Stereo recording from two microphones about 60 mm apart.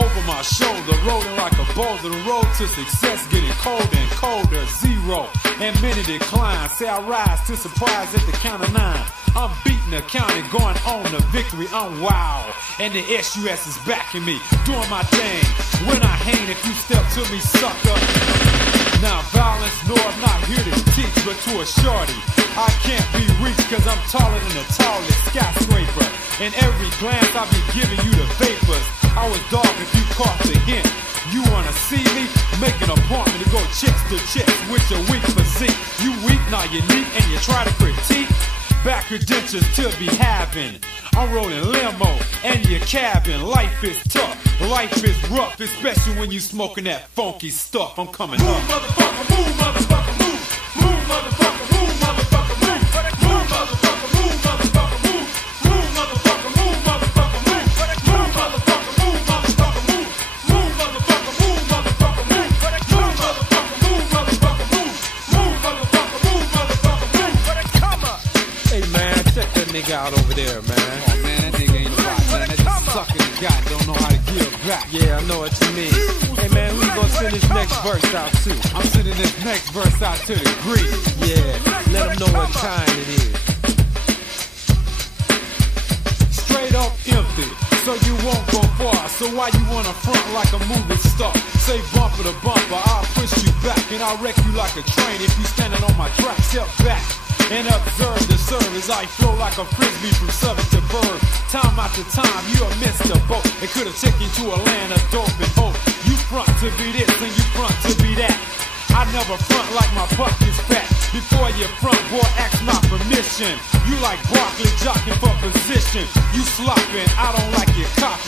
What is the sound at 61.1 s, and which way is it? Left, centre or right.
Music, centre.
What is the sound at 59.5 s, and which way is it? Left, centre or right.
Music, centre.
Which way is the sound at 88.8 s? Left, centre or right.
Left.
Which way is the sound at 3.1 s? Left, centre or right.
Left.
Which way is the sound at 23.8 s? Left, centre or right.
Left.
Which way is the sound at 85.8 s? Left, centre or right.
Centre.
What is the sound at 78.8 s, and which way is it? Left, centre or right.
Music, left.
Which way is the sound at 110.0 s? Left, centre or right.
Left.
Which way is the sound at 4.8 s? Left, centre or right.
Left.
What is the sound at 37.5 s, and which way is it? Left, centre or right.
Speech, centre.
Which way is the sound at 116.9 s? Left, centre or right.
Left.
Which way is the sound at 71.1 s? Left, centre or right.
Left.